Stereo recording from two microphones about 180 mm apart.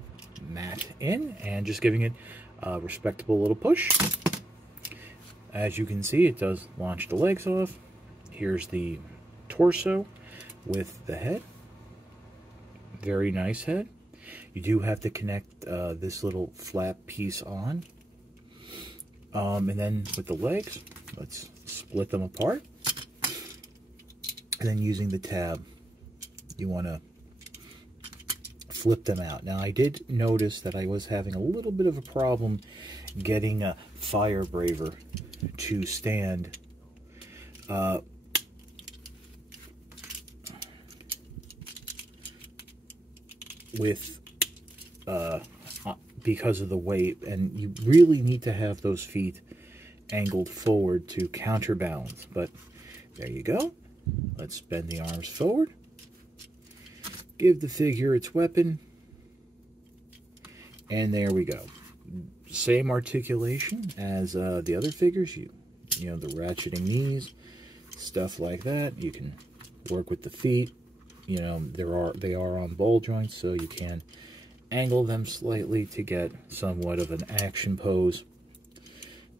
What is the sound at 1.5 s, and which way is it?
Speech, centre (ahead or behind).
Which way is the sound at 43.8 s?
25° right (ahead or behind).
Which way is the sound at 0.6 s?
15° right (ahead or behind).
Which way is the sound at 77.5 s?
25° right (ahead or behind).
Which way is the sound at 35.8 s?
15° right (ahead or behind).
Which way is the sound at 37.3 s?
15° right (ahead or behind).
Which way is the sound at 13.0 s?
5° right (ahead or behind).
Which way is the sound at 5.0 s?
10° right (ahead or behind).